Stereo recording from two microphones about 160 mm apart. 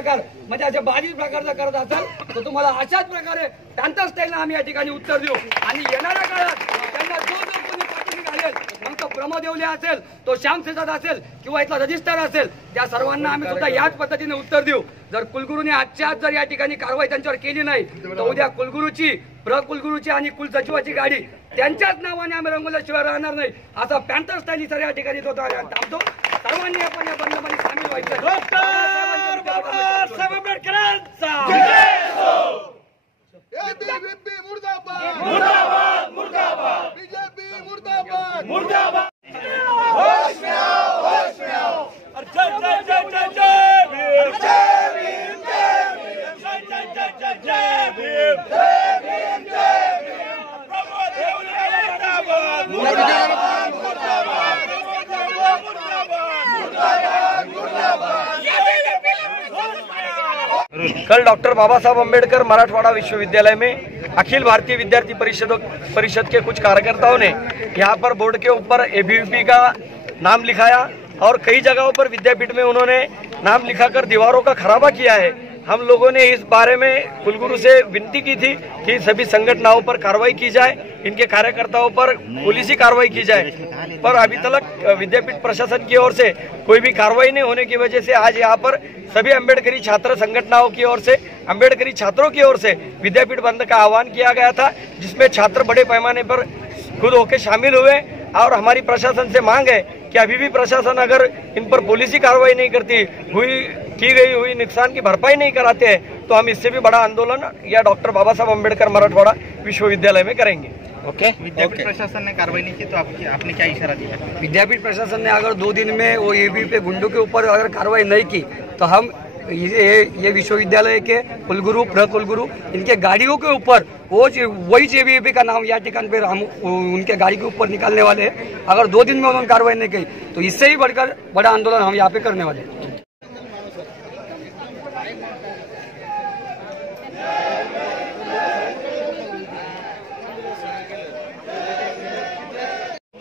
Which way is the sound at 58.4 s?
35° right (ahead or behind).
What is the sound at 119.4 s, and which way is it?
A man's voice, 15° right (ahead or behind).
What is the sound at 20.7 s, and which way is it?
A man's voice, 10° left (ahead or behind).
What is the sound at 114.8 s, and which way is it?
A man's voice, 30° right (ahead or behind).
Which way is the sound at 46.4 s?
15° right (ahead or behind).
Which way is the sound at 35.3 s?
55° left (ahead or behind).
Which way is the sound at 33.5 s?
35° left (ahead or behind).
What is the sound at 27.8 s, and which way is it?
Speech, 20° left (ahead or behind).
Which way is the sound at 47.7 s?
15° right (ahead or behind).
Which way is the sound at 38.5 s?
55° left (ahead or behind).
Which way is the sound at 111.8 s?
40° right (ahead or behind).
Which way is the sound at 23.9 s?
15° left (ahead or behind).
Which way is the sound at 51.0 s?
15° right (ahead or behind).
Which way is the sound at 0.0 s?
45° right (ahead or behind).